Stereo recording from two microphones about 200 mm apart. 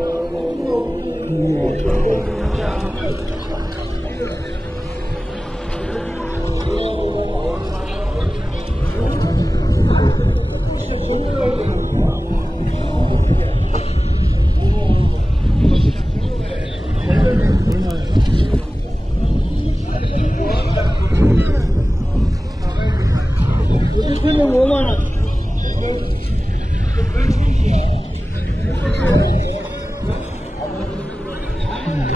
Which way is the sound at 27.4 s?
35° right (ahead or behind).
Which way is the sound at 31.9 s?
35° left (ahead or behind).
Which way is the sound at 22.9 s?
15° right (ahead or behind).